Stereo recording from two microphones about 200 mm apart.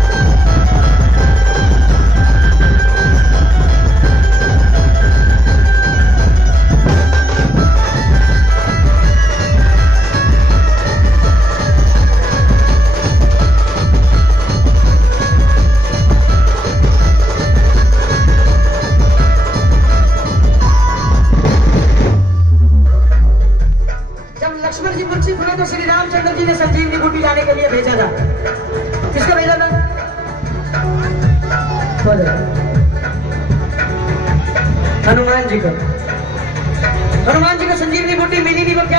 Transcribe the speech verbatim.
लक्ष्मण जी मूर्छित हुए तो श्री रामचंद्र जी ने संजीवनी बूटी लाने के लिए भेजा था। किसको भेजा था? हनुमान जी को। हनुमान जी को संजीवनी बूटी मिली नहीं, वो क्या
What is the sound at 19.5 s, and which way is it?
Music, 50° right (ahead or behind).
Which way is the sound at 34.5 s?
60° right (ahead or behind).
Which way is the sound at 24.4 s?
50° right (ahead or behind).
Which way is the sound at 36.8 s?
60° right (ahead or behind).